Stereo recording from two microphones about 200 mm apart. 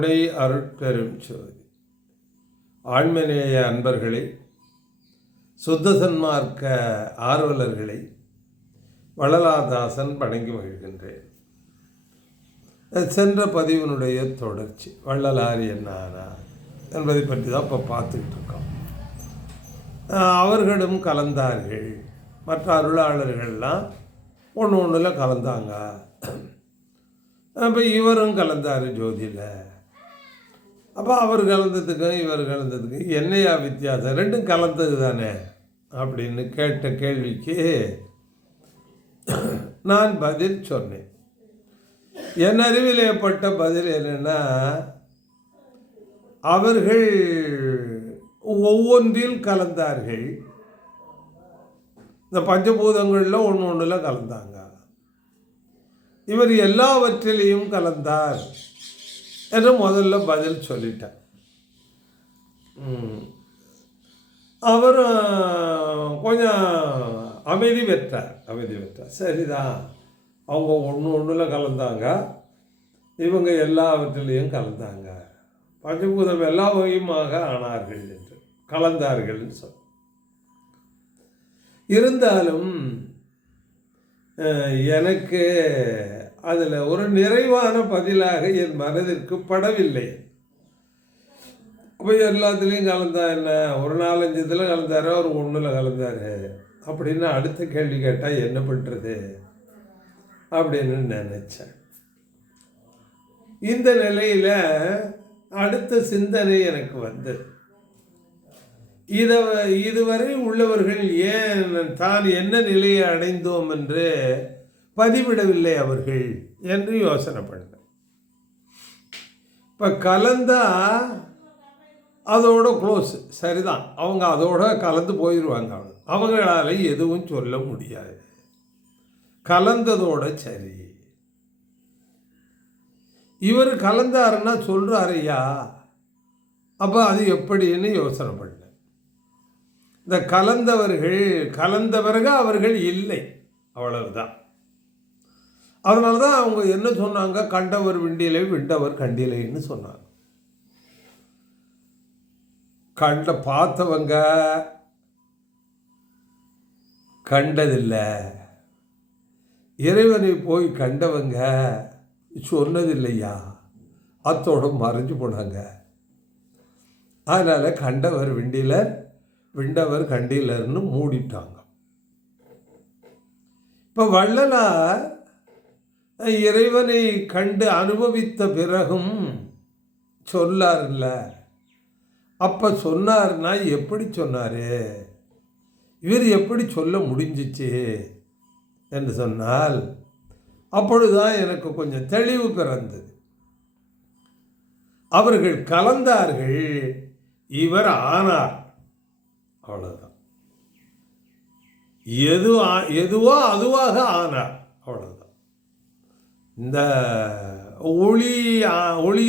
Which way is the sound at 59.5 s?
10° left (ahead or behind).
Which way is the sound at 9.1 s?
10° left (ahead or behind).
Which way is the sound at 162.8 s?
10° left (ahead or behind).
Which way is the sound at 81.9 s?
10° left (ahead or behind).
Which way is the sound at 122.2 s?
10° left (ahead or behind).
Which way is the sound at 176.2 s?
10° left (ahead or behind).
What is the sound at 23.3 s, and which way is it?
A man's voice, 10° left (ahead or behind).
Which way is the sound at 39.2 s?
10° left (ahead or behind).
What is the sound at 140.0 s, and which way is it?
Speech, 10° left (ahead or behind).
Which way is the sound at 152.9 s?
10° left (ahead or behind).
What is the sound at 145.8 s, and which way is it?
Speech, 10° left (ahead or behind).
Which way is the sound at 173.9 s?
10° left (ahead or behind).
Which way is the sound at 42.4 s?
10° left (ahead or behind).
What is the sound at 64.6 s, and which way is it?
A man's voice, 10° left (ahead or behind).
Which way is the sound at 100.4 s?
10° left (ahead or behind).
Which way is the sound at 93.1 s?
10° left (ahead or behind).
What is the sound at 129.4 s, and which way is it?
A man's voice, 10° left (ahead or behind).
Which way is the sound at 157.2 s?
10° left (ahead or behind).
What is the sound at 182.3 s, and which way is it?
A man's voice, 10° left (ahead or behind).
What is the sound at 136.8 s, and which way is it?
A man's voice, 10° left (ahead or behind).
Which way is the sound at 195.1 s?
10° left (ahead or behind).